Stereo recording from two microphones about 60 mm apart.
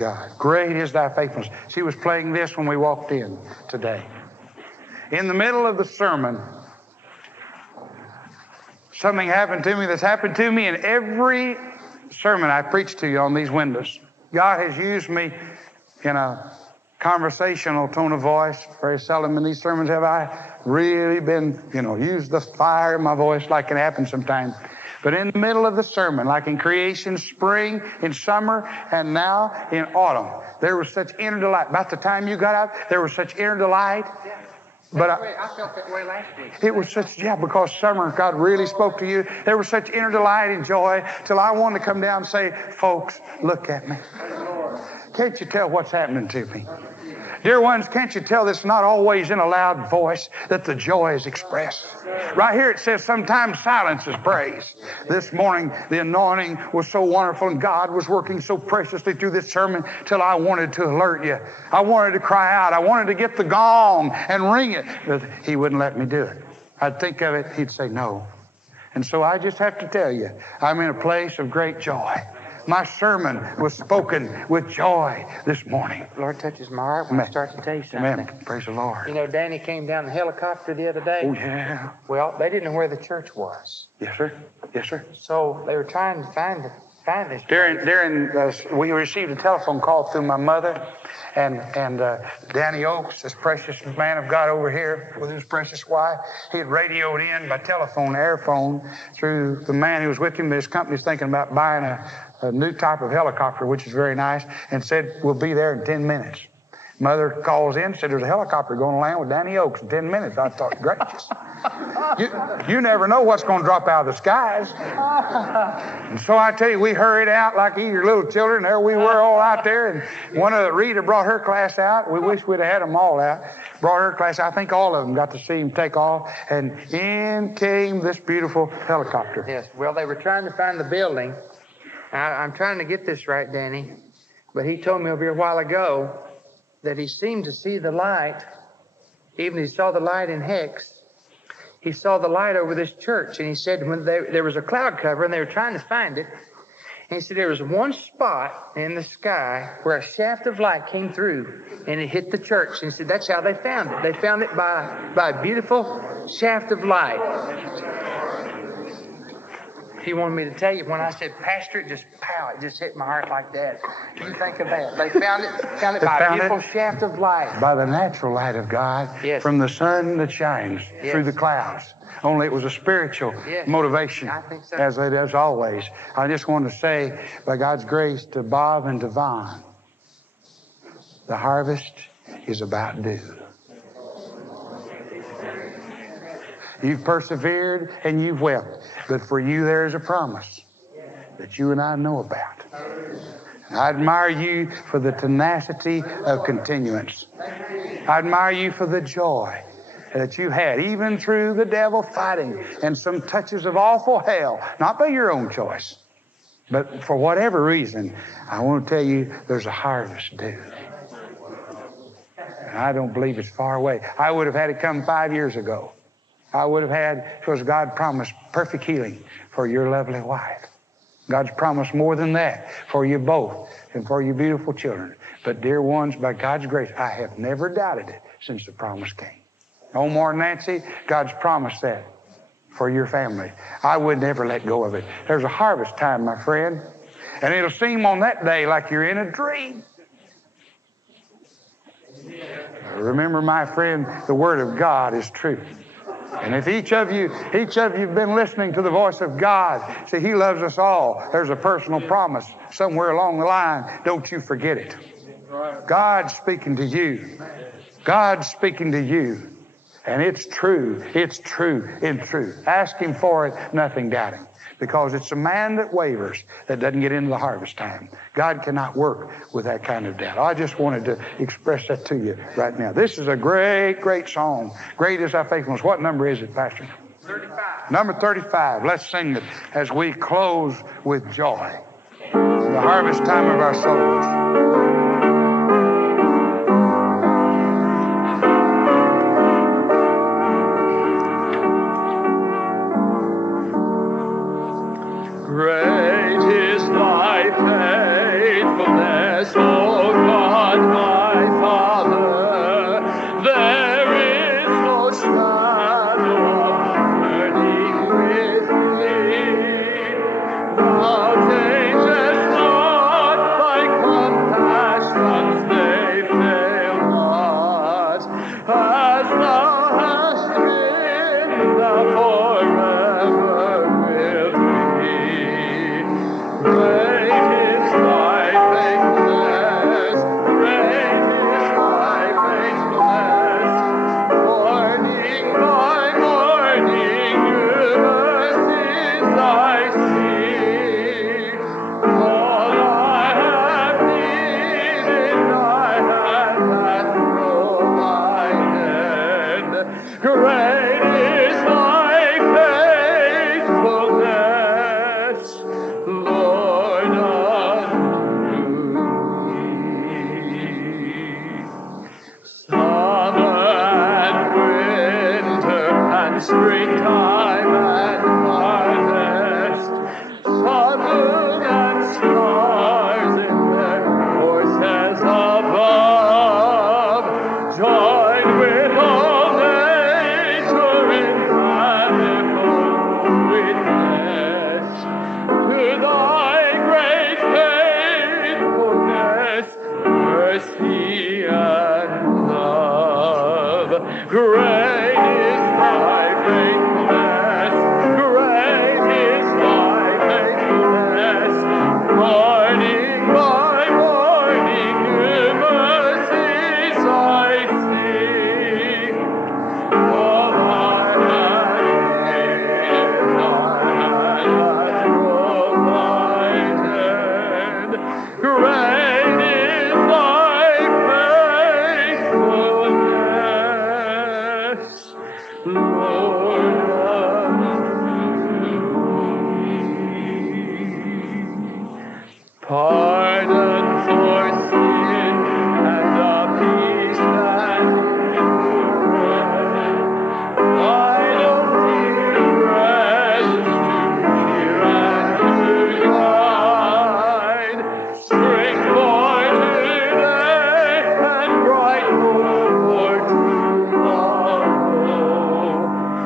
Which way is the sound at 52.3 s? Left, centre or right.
Right.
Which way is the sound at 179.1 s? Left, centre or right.
Right.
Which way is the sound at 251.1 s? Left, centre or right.
Right.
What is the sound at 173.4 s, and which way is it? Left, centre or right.
Speech, right.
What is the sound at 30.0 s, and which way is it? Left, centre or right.
Speech, right.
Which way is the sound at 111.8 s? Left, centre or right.
Right.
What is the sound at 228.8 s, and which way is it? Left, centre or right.
A man's voice, right.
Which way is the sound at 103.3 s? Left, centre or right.
Right.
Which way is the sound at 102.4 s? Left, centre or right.
Right.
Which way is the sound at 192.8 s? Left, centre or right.
Right.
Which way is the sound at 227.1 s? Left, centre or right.
Right.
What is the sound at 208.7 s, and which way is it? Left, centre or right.
Speech, right.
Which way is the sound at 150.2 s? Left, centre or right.
Right.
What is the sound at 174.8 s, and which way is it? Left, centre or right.
Speech, right.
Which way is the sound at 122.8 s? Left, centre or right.
Right.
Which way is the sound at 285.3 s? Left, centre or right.
Right.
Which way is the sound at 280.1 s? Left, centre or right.
Right.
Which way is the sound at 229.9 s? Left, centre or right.
Right.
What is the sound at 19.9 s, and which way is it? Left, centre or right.
A man's voice, right.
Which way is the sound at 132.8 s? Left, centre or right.
Right.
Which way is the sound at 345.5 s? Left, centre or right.
Right.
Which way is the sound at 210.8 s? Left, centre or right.
Right.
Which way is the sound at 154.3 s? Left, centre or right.
Right.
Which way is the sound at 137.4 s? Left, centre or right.
Right.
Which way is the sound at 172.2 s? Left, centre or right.
Right.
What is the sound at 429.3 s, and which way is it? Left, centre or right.
Music, right.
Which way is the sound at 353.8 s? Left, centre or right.
Right.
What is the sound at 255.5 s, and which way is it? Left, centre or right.
A man's voice, right.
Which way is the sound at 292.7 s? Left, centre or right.
Right.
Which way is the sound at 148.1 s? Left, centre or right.
Right.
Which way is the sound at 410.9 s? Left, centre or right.
Right.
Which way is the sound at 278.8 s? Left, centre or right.
Centre.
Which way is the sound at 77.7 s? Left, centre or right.
Right.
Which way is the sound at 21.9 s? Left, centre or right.
Right.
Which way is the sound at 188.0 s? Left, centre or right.
Centre.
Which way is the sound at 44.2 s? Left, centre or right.
Centre.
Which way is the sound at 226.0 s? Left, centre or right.
Right.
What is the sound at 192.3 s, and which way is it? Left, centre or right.
Speech, right.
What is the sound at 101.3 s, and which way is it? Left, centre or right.
A man's voice, right.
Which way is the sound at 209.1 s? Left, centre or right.
Right.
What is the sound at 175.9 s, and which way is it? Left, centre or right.
A man's voice, right.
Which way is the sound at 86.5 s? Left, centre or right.
Right.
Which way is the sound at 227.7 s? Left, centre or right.
Right.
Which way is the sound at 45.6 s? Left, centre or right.
Right.